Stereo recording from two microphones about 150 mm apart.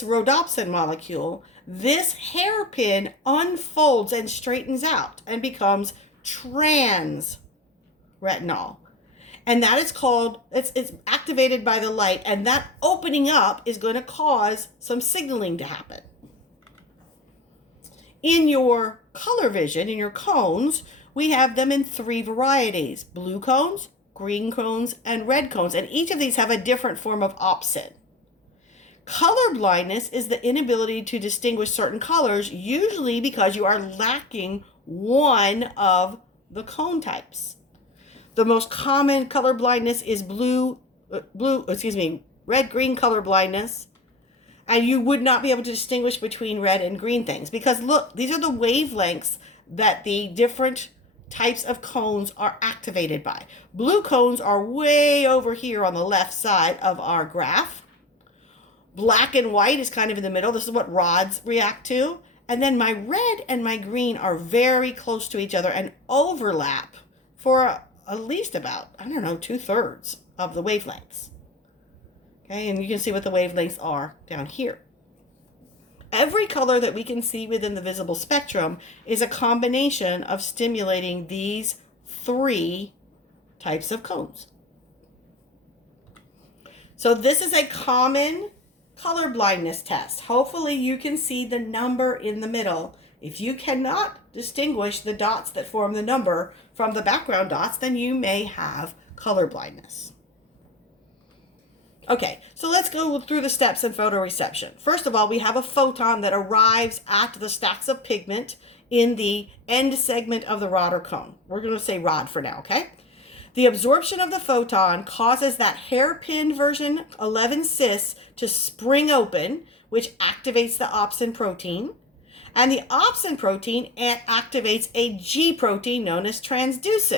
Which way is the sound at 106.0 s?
40° left (ahead or behind).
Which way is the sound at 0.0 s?
50° left (ahead or behind).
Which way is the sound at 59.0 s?
55° left (ahead or behind).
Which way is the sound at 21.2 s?
55° left (ahead or behind).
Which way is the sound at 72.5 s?
50° left (ahead or behind).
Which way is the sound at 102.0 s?
40° left (ahead or behind).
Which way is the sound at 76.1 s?
40° left (ahead or behind).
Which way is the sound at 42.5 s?
45° left (ahead or behind).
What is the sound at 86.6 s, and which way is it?
A woman's voice, 45° left (ahead or behind).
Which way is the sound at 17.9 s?
50° left (ahead or behind).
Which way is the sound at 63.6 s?
55° left (ahead or behind).